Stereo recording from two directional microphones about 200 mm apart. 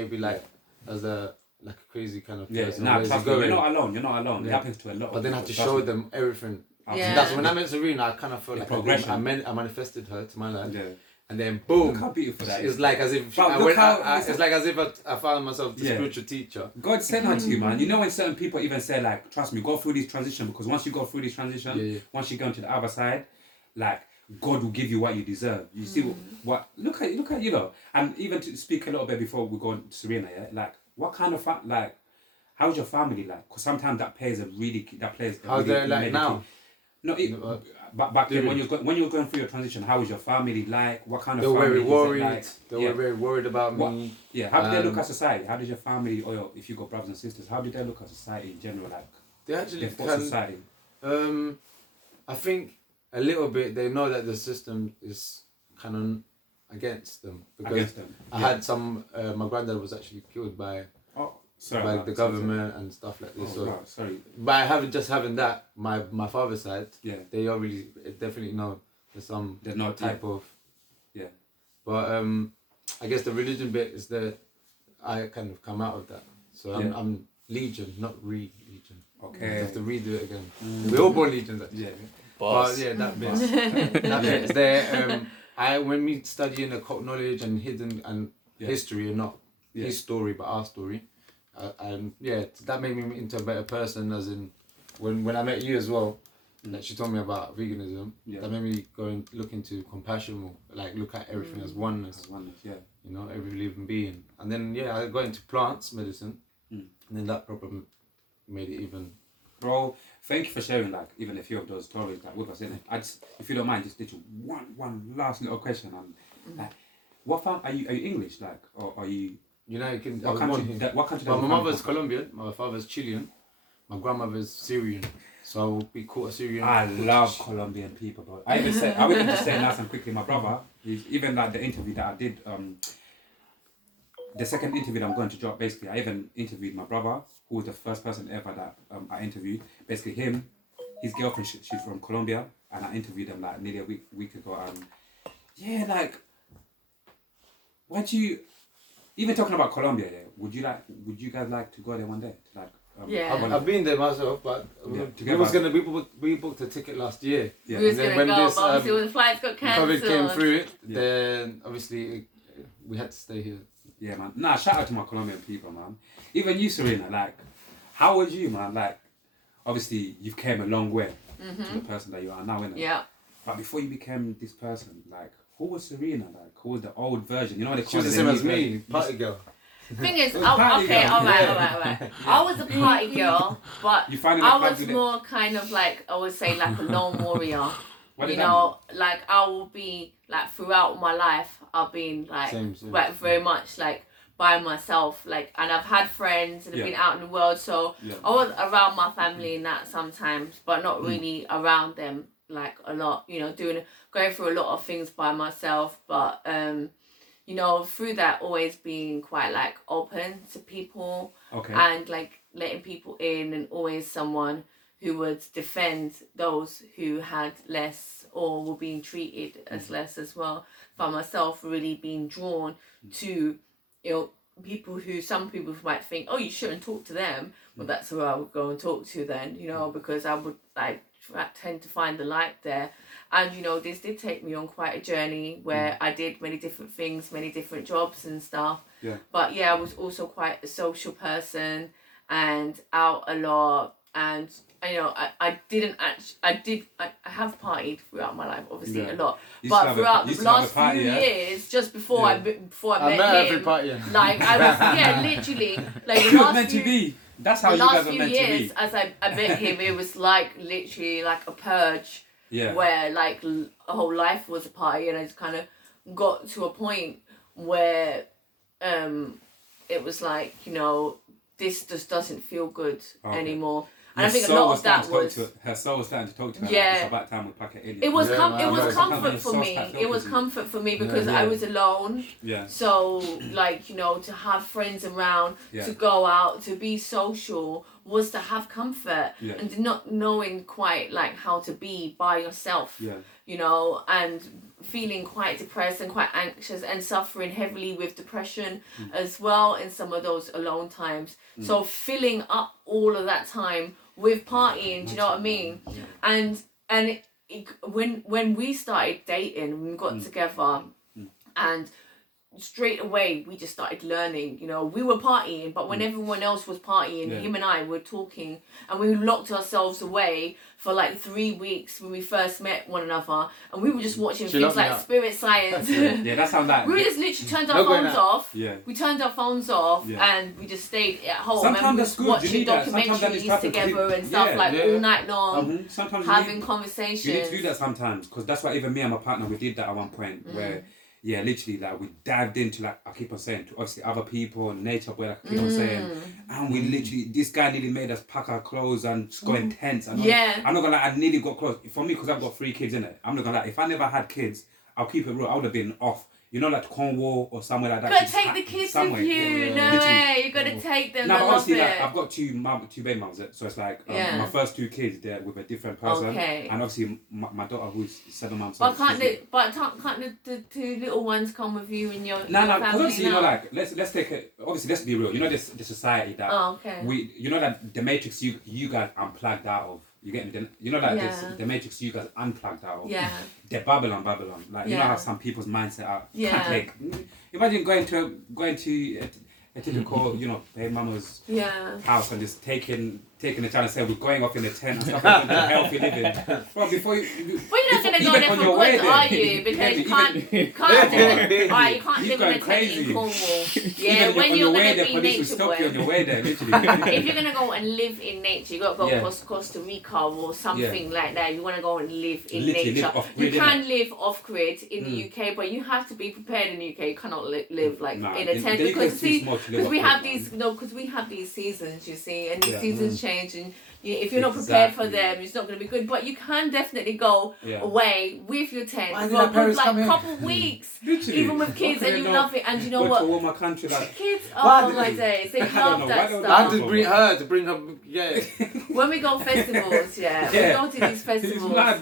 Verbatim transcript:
maybe like as a like a crazy kind of person. Yeah, nah, trust me, you're not alone. You're not alone. Yeah. It happens to a lot. But then I have to show them everything. Yeah. That's when I met Serena. I kind of felt like I, I, I manifested her to my life. Yeah. And then boom! Look how beautiful that is. It's like as if I went, how, I, I, it's like as if I, I found myself the yeah. spiritual teacher. God sent her to you, man. You know when certain people even say like, "Trust me, go through this transition," because once you go through this transition, yeah, yeah. once you go into the other side, like God will give you what you deserve. You mm. see what, what? Look at look at you know. And even to speak a little bit before we go on to Serena, yeah, like what kind of fa- like, how's your family like? Because sometimes that plays a really that plays. A how's really, they like now? Key. No, it, uh, but back then when you when you were going through your transition, how was your family like? What kind of they family were very worried. Like? They yeah. were very worried about what, me. Yeah, how did um, they look at society? How did your family, or your, if you got brothers and sisters, how did they look at society in general? Like they actually can, society. Um, I think a little bit. They know that the system is kind of against them because against them. I yeah. had some. Uh, my granddad was actually killed by. Oh. Sorry, by the government and stuff like this. Oh, so wow, sorry. By having just having that, my my father's side, yeah, they already definitely know there's some there's no type yeah. of, yeah. But um, I guess the religion bit is that I kind of come out of that. So I'm yeah. I'm Legion, not re-Legion. Okay. You have to redo it again. Mm. We're all born Legions actually. Yeah. But yeah, that bit, that bit is there. Um, I when we studying occult knowledge and hidden and yeah. history and not yeah. his story but our story. Uh, and yeah, that made me into a better person. As in, when when I met you as well, mm. like she told me about veganism. Yeah. That made me go and look into compassion more. Like look at everything mm. as oneness. As oneness, yeah. You know, every living being. And then yeah, I got into plants medicine, mm. and then that problem made it even. Bro, thank you for sharing like even a few of those stories like with us in it. I just, if you don't mind, just literally one one last little question. And mm. like, what fam- are you? Are you English like, or are you? You know, you can, what country? That, what country? Well, my mother's from? Colombian, my father's Chilean, my grandmother's Syrian, so I will be called a Syrian. I love Colombian people, bro. I even said, I will just say nice and quickly. My brother, he's, even like the interview that I did, um, the second interview that I'm going to drop. Basically, I even interviewed my brother, who was the first person ever that um, I interviewed. Basically, him, his girlfriend, she, she's from Colombia, and I interviewed them like nearly a week week ago. And yeah, like, why do you? Even talking about Colombia, yeah, would you like? Would you guys like to go there one day? To like, um, yeah, I've, I've been there myself, but yeah, we was gonna we booked, we booked a ticket last year. Yeah, we was and then gonna when go, this, but obviously um, when the flights got cancelled, COVID came through it. Yeah. Then obviously we had to stay here. Yeah, man. Nah, shout out to my Colombian people, man. Even you, Serena. Like, how was you, man? Like, obviously you've came a long way mm-hmm. to the person that you are now, innit? Yeah. But before you became this person, like. Who was Serena like? Who was the old version? You know what they call it? She was the same as me, party girl. Thing is, I, okay, all right, all right, all right. I was a party girl, but I was more kind of like, I would say like a lone warrior. You know, like I will be like throughout my life, I've been like, same, same, like very much like by myself, like, and I've had friends and I've yeah. been out in the world, so yeah. I was around my family and that sometimes, but not really mm. around them. Like a lot, you know, doing going through a lot of things by myself, but um, you know, through that always being quite like open to people, okay, and like letting people in, and always someone who would defend those who had less or were being treated as mm. less as well. By myself, really being drawn mm. to you know, people who some people might think, oh, you shouldn't talk to them. Well, that's who I would go and talk to then, you know, because I would like tend to find the light there. And, you know, this did take me on quite a journey where mm. I did many different things, many different jobs and stuff. Yeah. But yeah, I was also quite a social person and out a lot. And, you know, I, I didn't actually, I did, I, I have partied throughout my life, obviously, yeah. a lot. But throughout a, the last party, few yeah? years, just before yeah. I before I, I met, met him, every party, yeah. like, I was, yeah, literally, like, the last meant few, to be. That's how the you last guys few are meant years, to be. As I, I met him, it was like, literally, like a purge, yeah. where, like, a whole life was a party, and I just kind of got to a point where um, it was like, you know, this just doesn't feel good okay. anymore. And her I think a lot of that was to, her soul was starting to talk to her. Yeah, it's about time we pack it in. It was yeah, com- man, it was comfort for me. It was comfort for me because yeah, yeah. I was alone. Yeah. So like, you know, to have friends around, yeah. to go out, to be social was to have comfort yeah. and not knowing quite like how to be by yourself. Yeah. You know, and feeling quite depressed and quite anxious and suffering heavily with depression mm. as well in some of those alone times. Mm. So filling up all of that time with partying, do you know what I mean? Yeah. And and it, it, when when we started dating, when we got mm. together, mm. and straight away we just started learning, you know, we were partying, but when mm. everyone else was partying, yeah. him and I were talking, and we locked ourselves away for like three weeks when we first met one another, and we were just watching she things like out. Spirit Science. Yeah, that's how that. We were just literally turned our phones off. Yeah. We turned our phones off yeah. and we just stayed at home. Sometimes and we that's good. Watching documentaries together and stuff yeah, like yeah. all night long. Mm-hmm. Sometimes having you need, conversations. You need to do that sometimes, because that's why even me and my partner, we did that at one point mm. where. Yeah, literally, like, we dived into, like, I keep on saying, to obviously other people, nature, where like, I keep mm. on saying, and we literally, this guy nearly made us pack our clothes and just go mm. intense. And yeah. I'm not gonna lie, I nearly got close. For me, because I've got three kids in it, I'm not gonna lie, if I never had kids, I'll keep it real, I would have been off. You know, like Cornwall or somewhere like that. You gotta take the kids somewhere. with you. Yeah. No way. You gotta take them. No, but honestly, like, I've got two mum, two baby mums, so it's like um, yeah. my first two kids, they're with a different person. Okay. And obviously, my, my daughter, who's seven months old. But can't the, but can't the, the two little ones come with you and your, nah, your nah, family? No, no, because obviously, you know, like let's let's take it. Obviously, let's be real. You know, this the society that oh, okay. we, you know, that the matrix you you guys unplugged out of. You get me? You know, like yeah. this, the matrix you guys unplugged out of. Yeah. They're Babylon, Babylon. Like, yeah. you know how some people's mindset are. Yeah. Like, imagine going to, going to a, a typical, you know, baby mama's yeah. house and just taking, taking the child and saying, we're going off in the tent and stuff like that, healthy living. Well, before you... But you're not going to go there for good, are you? Because you can't, can't do it. Right, you can't live in a tent in Cornwall. Yeah, when you're going to be nature boy. On your way there, literally. If you're going to go and live in nature, you got to go yeah. to Costa Rica or something yeah. like that. You want to go and live in literally nature. Live you can innit? live off-grid in mm. the U K, but you have to be prepared in the U K. You cannot li- live like nah, in a tent. Because see, because we have these, no, because we have these seasons, you see, and these yeah. seasons mm. change, and you, if you're not prepared exactly. for them, it's not going to be good. But you can definitely go yeah. away with your tent for a good like couple weeks, even with kids, and you know, love it. And you know what? To my country, like, kids, oh my days, they love that stuff. I just bring her to bring her, yeah. When we go festivals, yeah, yeah. we go to these festivals.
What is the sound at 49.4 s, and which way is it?
Speech, 5° right (ahead or behind).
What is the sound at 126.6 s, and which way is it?
Speech, 50° left (ahead or behind).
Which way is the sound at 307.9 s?
5° left (ahead or behind).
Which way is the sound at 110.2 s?
50° left (ahead or behind).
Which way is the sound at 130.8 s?
50° left (ahead or behind).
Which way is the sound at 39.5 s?
50° left (ahead or behind).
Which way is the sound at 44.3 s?
50° left (ahead or behind).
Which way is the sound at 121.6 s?
5° right (ahead or behind).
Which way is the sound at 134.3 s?
50° left (ahead or behind).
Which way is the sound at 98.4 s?
Centre (ahead or behind).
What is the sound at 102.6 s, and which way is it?
Speech, 50° left (ahead or behind).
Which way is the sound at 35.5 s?
5° right (ahead or behind).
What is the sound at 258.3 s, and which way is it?
A woman's voice, 5° left (ahead or behind).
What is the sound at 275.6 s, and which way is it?
Speech, 50° left (ahead or behind).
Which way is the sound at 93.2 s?
Centre (ahead or behind).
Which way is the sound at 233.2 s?
5° left (ahead or behind).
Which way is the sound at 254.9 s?
5° left (ahead or behind).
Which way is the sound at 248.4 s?
5° left (ahead or behind).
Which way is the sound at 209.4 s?
5° left (ahead or behind).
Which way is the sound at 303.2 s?
5° left (ahead or behind).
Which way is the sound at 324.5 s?
Centre (ahead or behind).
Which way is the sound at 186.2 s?
5° left (ahead or behind).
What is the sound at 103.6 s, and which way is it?
Speech, 5° right (ahead or behind).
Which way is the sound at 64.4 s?
5° right (ahead or behind).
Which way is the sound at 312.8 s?
5° left (ahead or behind).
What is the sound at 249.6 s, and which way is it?
Speech, 50° left (ahead or behind).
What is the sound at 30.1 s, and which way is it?
Speech, 45° left (ahead or behind).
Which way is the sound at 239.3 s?
5° left (ahead or behind).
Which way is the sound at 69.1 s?
5° right (ahead or behind).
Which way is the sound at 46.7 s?
45° left (ahead or behind).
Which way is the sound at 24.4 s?
50° left (ahead or behind).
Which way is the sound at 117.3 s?
50° left (ahead or behind).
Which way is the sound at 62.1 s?
5° right (ahead or behind).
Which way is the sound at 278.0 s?
5° left (ahead or behind).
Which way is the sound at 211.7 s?
5° left (ahead or behind).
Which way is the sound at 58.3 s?
5° right (ahead or behind).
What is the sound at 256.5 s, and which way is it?
Speech, 50° left (ahead or behind).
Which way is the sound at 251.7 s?
5° left (ahead or behind).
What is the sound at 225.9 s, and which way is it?
Speech, 5° left (ahead or behind).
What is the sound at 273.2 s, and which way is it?
Speech, 50° left (ahead or behind).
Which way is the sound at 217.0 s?
5° left (ahead or behind).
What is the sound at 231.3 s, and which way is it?
Speech, 5° left (ahead or behind).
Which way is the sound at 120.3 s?
50° left (ahead or behind).